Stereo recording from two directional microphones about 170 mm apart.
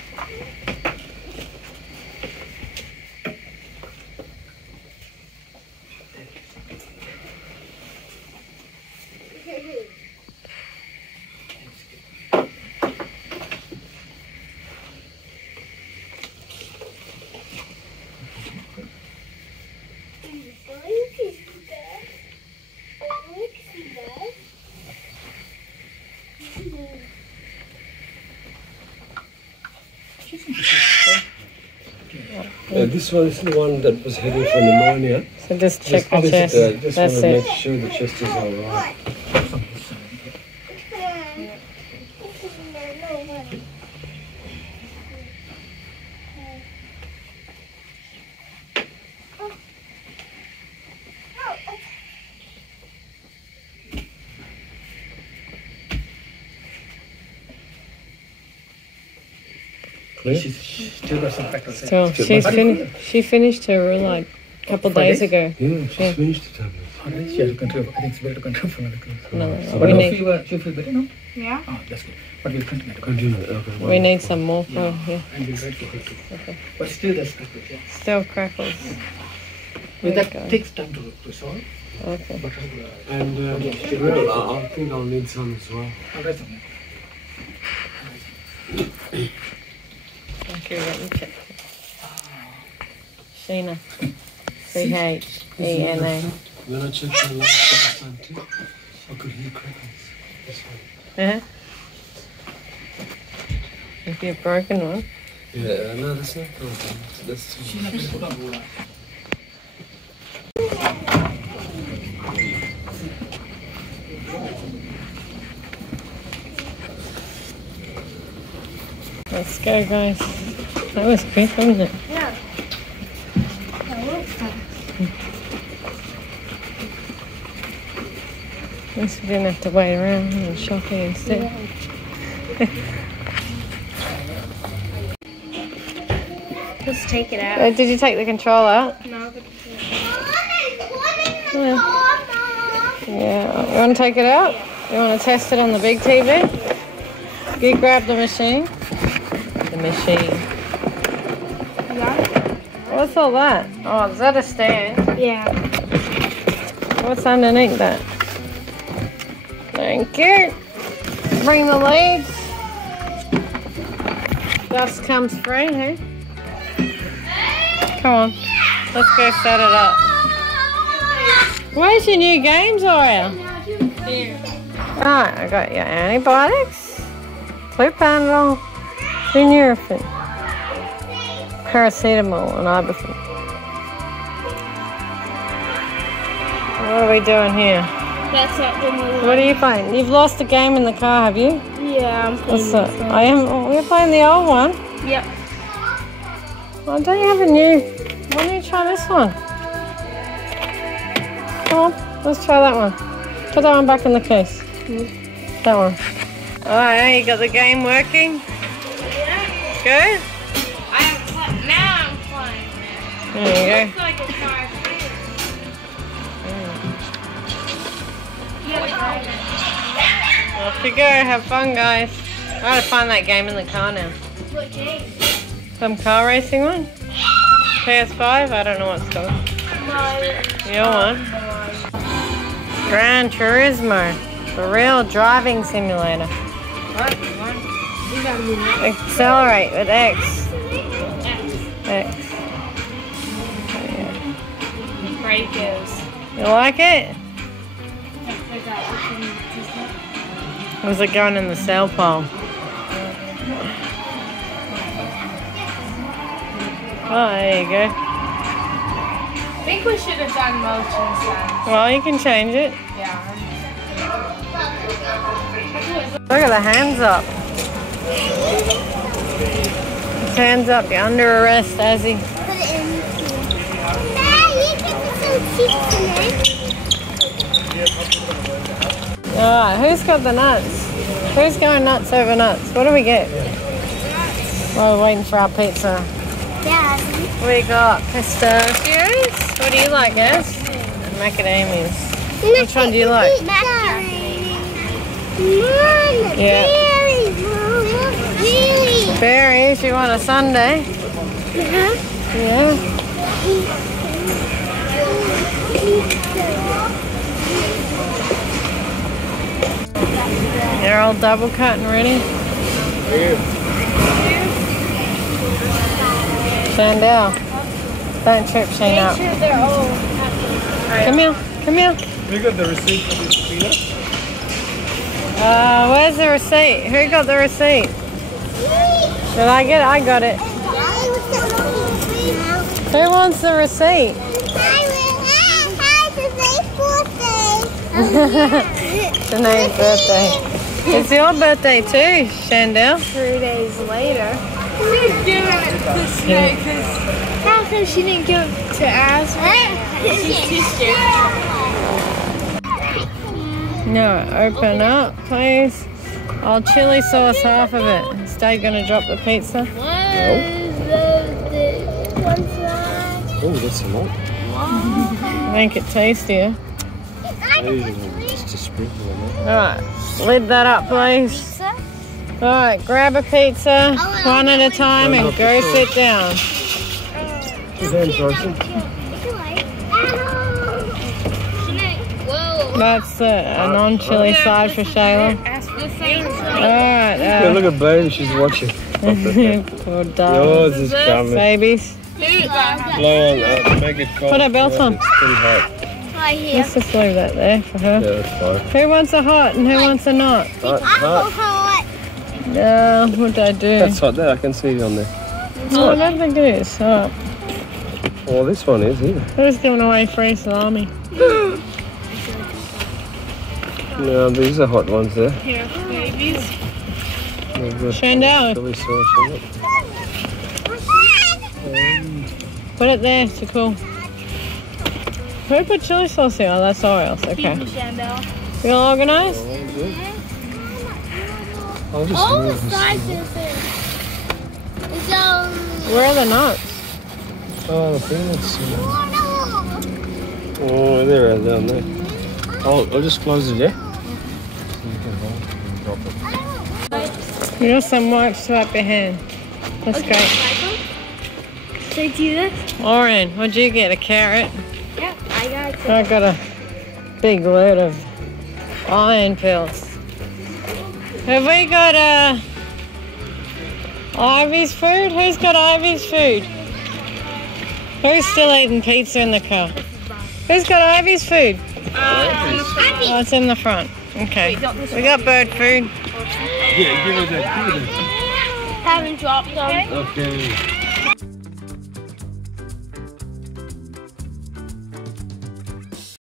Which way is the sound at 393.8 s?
45° right (ahead or behind).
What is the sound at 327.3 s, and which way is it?
Speech, 10° left (ahead or behind).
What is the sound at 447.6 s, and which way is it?
Speech, 50° left (ahead or behind).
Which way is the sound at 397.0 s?
45° left (ahead or behind).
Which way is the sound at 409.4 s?
30° left (ahead or behind).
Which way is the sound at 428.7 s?
40° left (ahead or behind).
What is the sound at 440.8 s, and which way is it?
Speech, 75° right (ahead or behind).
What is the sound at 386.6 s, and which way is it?
Speech, 55° left (ahead or behind).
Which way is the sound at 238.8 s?
10° left (ahead or behind).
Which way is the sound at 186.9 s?
15° left (ahead or behind).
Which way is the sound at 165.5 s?
15° left (ahead or behind).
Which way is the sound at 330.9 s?
20° right (ahead or behind).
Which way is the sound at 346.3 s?
40° left (ahead or behind).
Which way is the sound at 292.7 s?
25° left (ahead or behind).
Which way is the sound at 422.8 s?
40° left (ahead or behind).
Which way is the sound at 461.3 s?
25° left (ahead or behind).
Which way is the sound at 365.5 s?
40° right (ahead or behind).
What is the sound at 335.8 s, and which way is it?
Children playing, centre (ahead or behind).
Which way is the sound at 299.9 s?
Centre (ahead or behind).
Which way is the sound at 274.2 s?
10° left (ahead or behind).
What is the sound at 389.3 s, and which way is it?
Speech, 45° left (ahead or behind).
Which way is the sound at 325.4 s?
30° left (ahead or behind).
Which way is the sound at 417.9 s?
40° left (ahead or behind).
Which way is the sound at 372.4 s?
25° right (ahead or behind).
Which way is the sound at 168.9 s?
10° left (ahead or behind).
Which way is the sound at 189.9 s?
30° left (ahead or behind).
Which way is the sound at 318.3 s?
10° left (ahead or behind).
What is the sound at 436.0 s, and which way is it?
Speech, 30° left (ahead or behind).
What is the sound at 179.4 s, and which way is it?
Speech, 20° left (ahead or behind).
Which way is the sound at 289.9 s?
25° left (ahead or behind).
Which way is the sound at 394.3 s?
40° left (ahead or behind).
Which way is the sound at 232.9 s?
Centre (ahead or behind).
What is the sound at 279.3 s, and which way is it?
Speech, 35° left (ahead or behind).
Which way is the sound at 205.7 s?
25° left (ahead or behind).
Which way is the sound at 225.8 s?
10° right (ahead or behind).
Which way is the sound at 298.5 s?
25° right (ahead or behind).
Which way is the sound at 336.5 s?
15° left (ahead or behind).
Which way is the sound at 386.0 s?
10° left (ahead or behind).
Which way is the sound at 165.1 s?
25° left (ahead or behind).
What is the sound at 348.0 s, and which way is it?
Speech, 70° left (ahead or behind).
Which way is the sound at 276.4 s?
Centre (ahead or behind).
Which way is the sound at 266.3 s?
15° left (ahead or behind).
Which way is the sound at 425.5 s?
45° left (ahead or behind).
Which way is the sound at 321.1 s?
30° left (ahead or behind).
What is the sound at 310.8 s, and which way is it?
Speech, 15° left (ahead or behind).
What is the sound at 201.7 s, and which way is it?
Speech, 20° left (ahead or behind).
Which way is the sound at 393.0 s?
40° right (ahead or behind).